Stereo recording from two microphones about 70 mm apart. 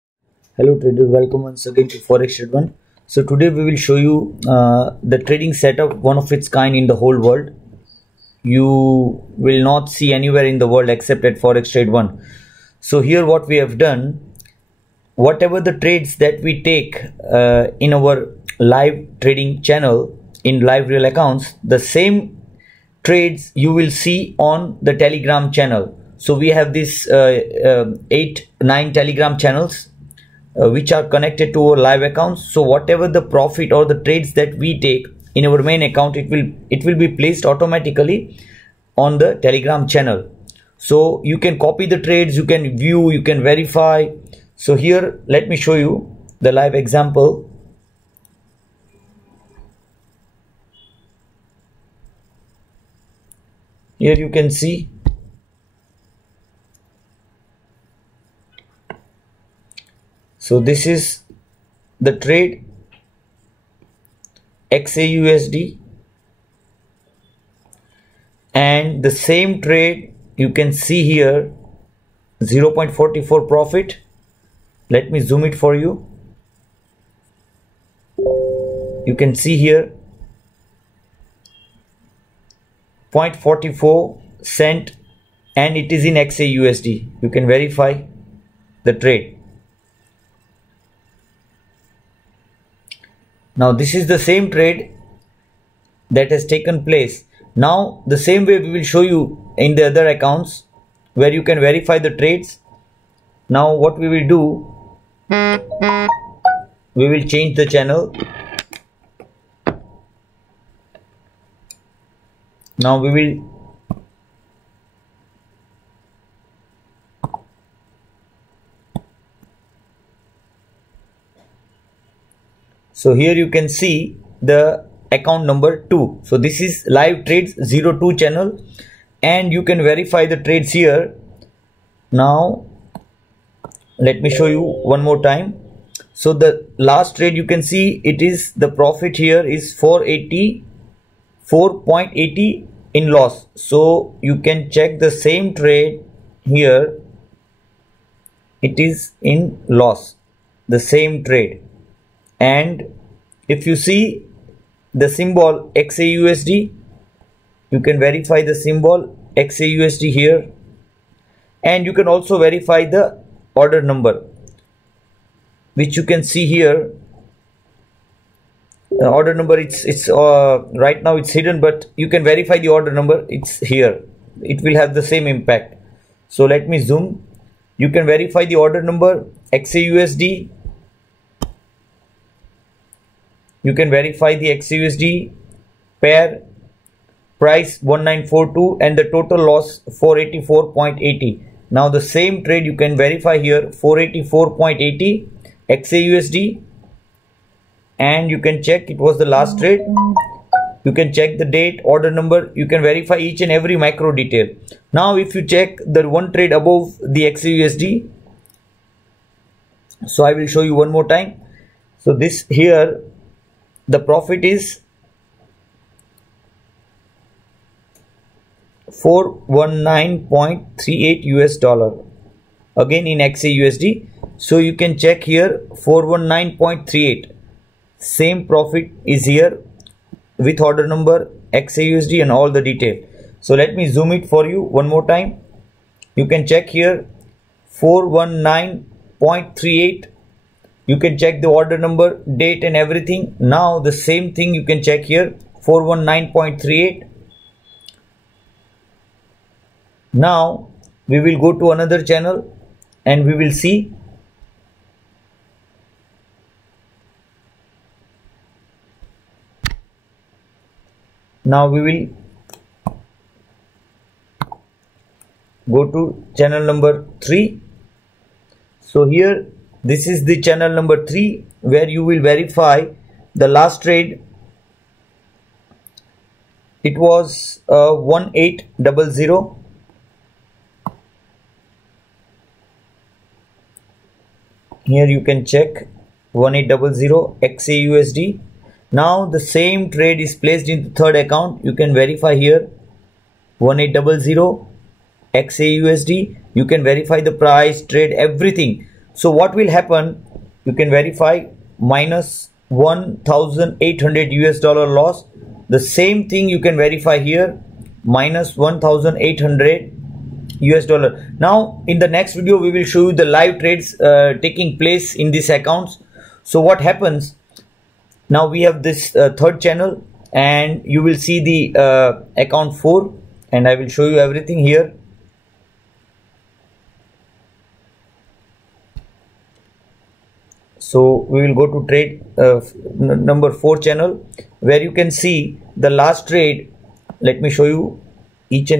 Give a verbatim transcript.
Hello trader, welcome once again to Forex Trade One. So today we will show you uh, the trading setup, one of its kind in the whole world. You will not see anywhere in the world except at Forex Trade One. So here what we have done, whatever the trades that we take uh, in our live trading channel in live real accounts, the same trades you will see on the Telegram channel. So we have this uh, uh, eight nine Telegram channels uh, which are connected to our live accounts. So whatever the profit or the trades that we take in our main account, it will it will be placed automatically on the Telegram channel. So you can copy the trades, you can view, you can verify. So here let me show you the live example. Here you can see so this is the trade X A U S D, and the same trade you can see here zero point four four profit. Let me zoom it for you. You can see here zero point four four cent, and it is in X A U S D. You can verify the trade. Now this is the same trade that has taken place. Now the same way we will show you in the other accounts where you can verify the trades. Now what we will do, we will change the channel. Now we will so here you can see the account number two. So this is live trades zero two channel, and you can verify the trades here. Now let me show you one more time. So the last trade you can see, it is the profit here is four eighty-four point eight zero in loss. So you can check the same trade here, it is in loss, the same trade. And if you see the symbol X A U S D, you can verify the symbol X A U S D here, and you can also verify the order number, which you can see here. The order number, it's it's uh, right now it's hidden, but you can verify the order number, it's here. It will have the same impact. So let me zoom. You can verify the order number X A U S D, You can verify the X U S D pair price one nine four two and the total loss four eighty-four point eight zero. Now the same trade you can verify here, four eighty-four point eight zero X A U S D, and you can check it was the last trade. You can check the date, order number, you can verify each and every micro detail. Now if you check the one trade above the X A U S D, so I will show you one more time. So this here, the profit is four nineteen point three eight U S dollar, again in X A U S D. So you can check here four nineteen point three eight, same profit is here with order number, X A U S D and all the detail. So let me zoom it for you one more time. You can check here four nineteen point three eight. You can check the order number, date and everything. Now the same thing you can check here four nineteen point three eight. Now we will go to another channel and we will see. Now we will go to channel number three. So here this is the channel number three where you will verify the last trade. It was uh, one eight zero zero. Here you can check one eight zero zero X A U S D. Now the same trade is placed in the third account. You can verify here one eight zero zero X A U S D. You can verify the price, trade, everything. So what will happen? You can verify minus one thousand eight hundred U S dollar loss. The same thing you can verify here minus one thousand eight hundred U S dollar. Now in the next video we will show you the live trades uh, taking place in these accounts. So what happens? Now we have this uh, third channel and you will see the uh, account four, and I will show you everything here. So we will go to trade uh, number four channel where you can see the last trade. Let me show you each and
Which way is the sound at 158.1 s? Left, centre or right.
Left.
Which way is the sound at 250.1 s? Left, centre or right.
Centre.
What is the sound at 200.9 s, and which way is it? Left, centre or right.
Speech, centre.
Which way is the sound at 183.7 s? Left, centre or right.
Centre.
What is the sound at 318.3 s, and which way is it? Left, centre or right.
Speech, centre.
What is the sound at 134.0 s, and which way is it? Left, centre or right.
Speech, centre.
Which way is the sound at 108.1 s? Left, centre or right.
Right.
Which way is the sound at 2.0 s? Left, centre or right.
Left.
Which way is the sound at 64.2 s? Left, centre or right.
Centre.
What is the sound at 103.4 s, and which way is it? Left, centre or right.
A man's voice, centre.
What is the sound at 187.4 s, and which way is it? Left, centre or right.
Speech, centre.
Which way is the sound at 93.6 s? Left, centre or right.
Centre.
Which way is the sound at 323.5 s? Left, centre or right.
Centre.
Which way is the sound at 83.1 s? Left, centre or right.
Centre.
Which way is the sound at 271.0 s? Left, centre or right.
Centre.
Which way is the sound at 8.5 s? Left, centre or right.
Left.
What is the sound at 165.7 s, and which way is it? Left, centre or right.
Speech, left.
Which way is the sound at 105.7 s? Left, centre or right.
Right.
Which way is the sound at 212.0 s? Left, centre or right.
Centre.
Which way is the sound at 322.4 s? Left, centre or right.
Left.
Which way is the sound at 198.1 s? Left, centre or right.
Centre.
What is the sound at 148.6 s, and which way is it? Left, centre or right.
Speech, centre.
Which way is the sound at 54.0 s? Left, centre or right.
Centre.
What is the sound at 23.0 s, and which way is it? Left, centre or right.
Speech, centre.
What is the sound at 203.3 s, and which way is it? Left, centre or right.
Speech, centre.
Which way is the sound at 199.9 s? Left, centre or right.
Right.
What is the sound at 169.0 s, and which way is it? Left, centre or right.
Speech, left.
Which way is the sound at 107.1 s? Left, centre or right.
Centre.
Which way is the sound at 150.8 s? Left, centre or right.
Left.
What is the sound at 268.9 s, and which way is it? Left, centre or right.
Speech, centre.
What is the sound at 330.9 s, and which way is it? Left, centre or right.
Speech, centre.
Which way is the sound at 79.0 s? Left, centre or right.
Centre.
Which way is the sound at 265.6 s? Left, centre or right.
Centre.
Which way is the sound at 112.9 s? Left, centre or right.
Left.